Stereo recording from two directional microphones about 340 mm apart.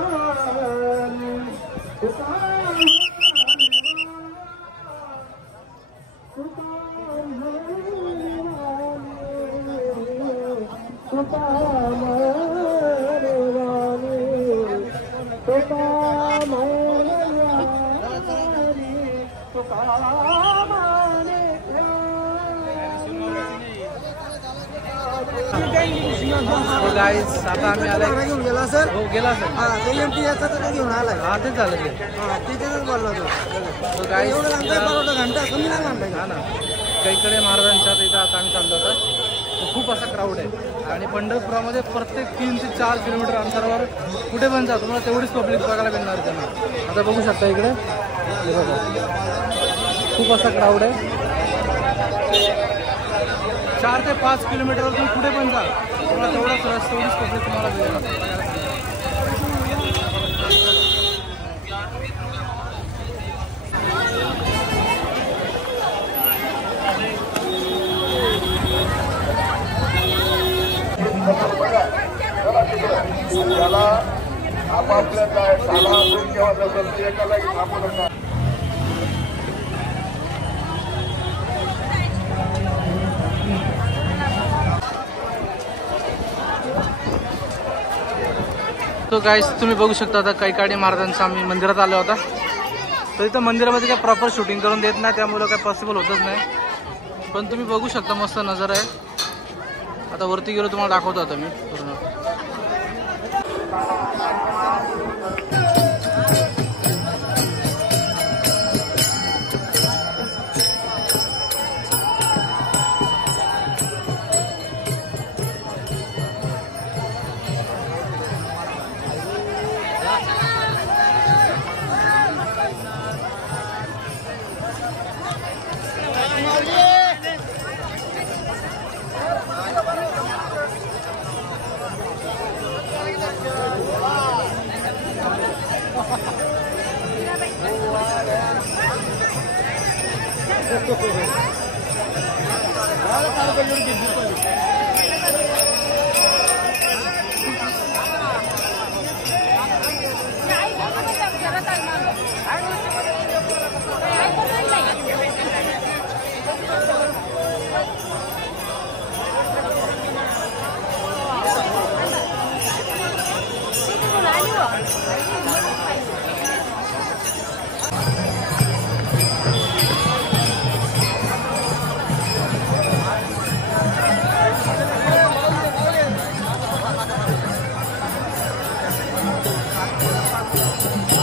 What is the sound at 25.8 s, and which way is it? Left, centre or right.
Speech, centre.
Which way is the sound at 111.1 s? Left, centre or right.
Left.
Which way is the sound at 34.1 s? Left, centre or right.
Centre.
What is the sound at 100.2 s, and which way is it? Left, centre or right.
Speech, centre.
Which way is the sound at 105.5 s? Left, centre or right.
Left.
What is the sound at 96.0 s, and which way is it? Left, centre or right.
Speech, right.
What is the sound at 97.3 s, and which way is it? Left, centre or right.
Speech, centre.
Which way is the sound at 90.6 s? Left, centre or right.
Centre.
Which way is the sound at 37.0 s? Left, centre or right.
Centre.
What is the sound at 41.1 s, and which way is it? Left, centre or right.
Speech, centre.